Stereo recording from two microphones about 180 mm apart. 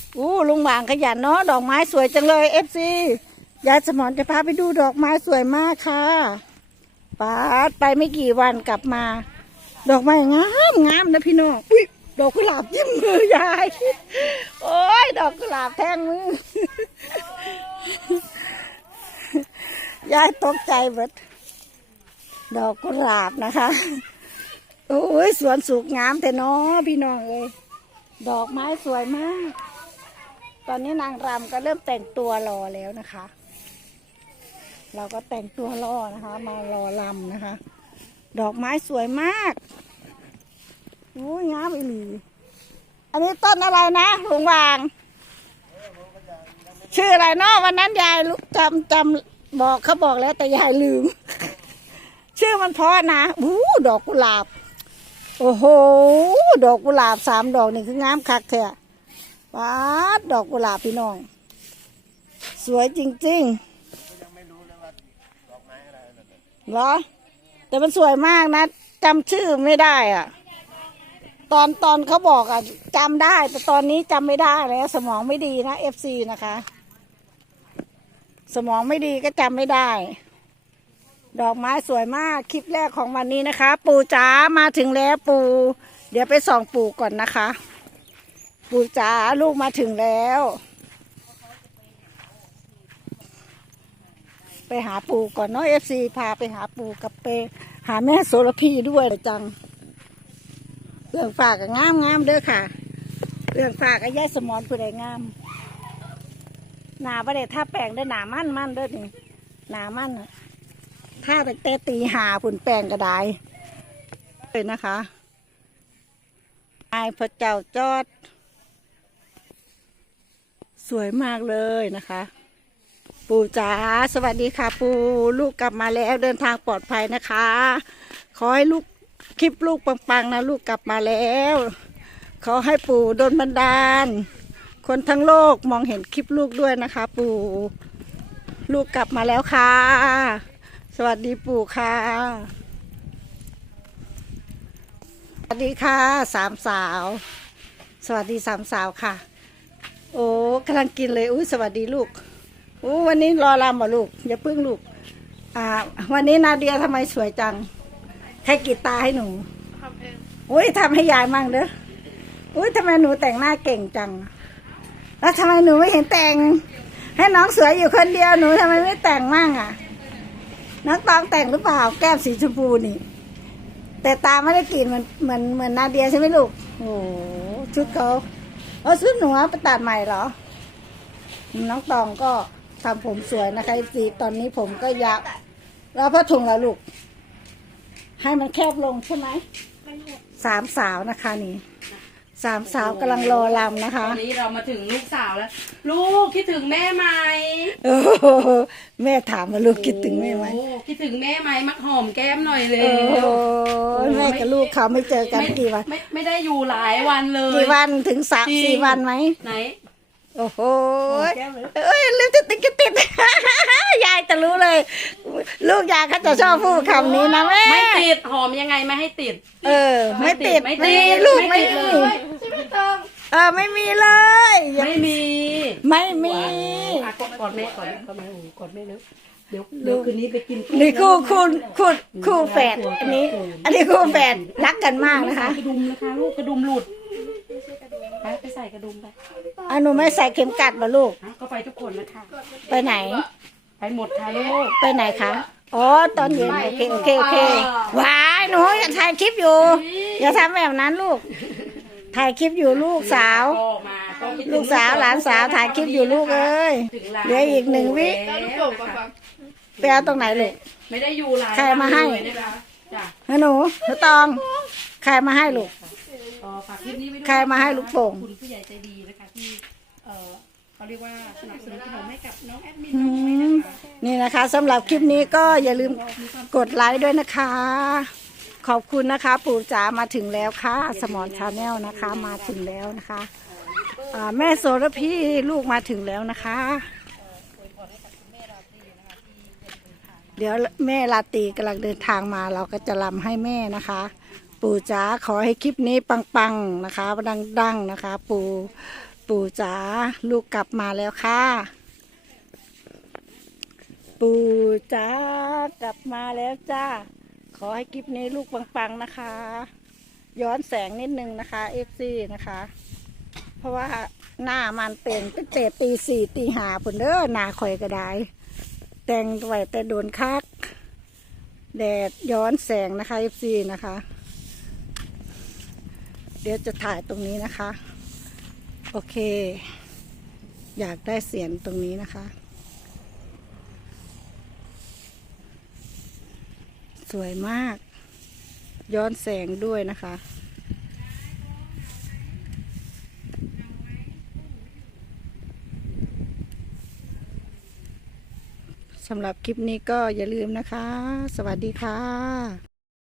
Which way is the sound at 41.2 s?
10° left (ahead or behind).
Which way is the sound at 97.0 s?
10° left (ahead or behind).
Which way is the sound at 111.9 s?
5° right (ahead or behind).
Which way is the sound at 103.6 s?
60° left (ahead or behind).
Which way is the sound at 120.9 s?
10° left (ahead or behind).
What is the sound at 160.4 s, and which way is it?
A woman's voice, 10° left (ahead or behind).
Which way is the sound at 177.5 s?
15° left (ahead or behind).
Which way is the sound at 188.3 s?
25° left (ahead or behind).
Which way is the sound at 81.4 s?
10° left (ahead or behind).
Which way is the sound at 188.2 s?
25° left (ahead or behind).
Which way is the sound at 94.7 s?
5° right (ahead or behind).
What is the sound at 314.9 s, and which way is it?
Speech, 15° left (ahead or behind).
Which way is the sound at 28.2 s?
25° left (ahead or behind).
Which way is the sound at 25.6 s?
5° left (ahead or behind).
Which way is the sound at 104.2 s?
30° left (ahead or behind).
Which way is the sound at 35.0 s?
Centre (ahead or behind).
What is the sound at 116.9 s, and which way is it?
Speech, 5° left (ahead or behind).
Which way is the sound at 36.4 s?
45° left (ahead or behind).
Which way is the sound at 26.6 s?
55° left (ahead or behind).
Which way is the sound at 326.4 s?
Centre (ahead or behind).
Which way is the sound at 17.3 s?
40° left (ahead or behind).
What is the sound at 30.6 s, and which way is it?
Speech, 5° left (ahead or behind).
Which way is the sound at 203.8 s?
10° right (ahead or behind).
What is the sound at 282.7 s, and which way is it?
Speech, 15° left (ahead or behind).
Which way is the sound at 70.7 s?
45° left (ahead or behind).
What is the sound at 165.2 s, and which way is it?
A woman's voice, 15° left (ahead or behind).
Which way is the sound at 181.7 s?
15° left (ahead or behind).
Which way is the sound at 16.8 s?
65° left (ahead or behind).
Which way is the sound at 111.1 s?
55° left (ahead or behind).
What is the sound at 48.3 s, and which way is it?
Speech, 20° right (ahead or behind).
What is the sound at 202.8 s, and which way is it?
A woman's voice, centre (ahead or behind).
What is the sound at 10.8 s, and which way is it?
Speech, 55° left (ahead or behind).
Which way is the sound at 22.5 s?
20° left (ahead or behind).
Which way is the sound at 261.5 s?
5° left (ahead or behind).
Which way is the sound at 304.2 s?
45° left (ahead or behind).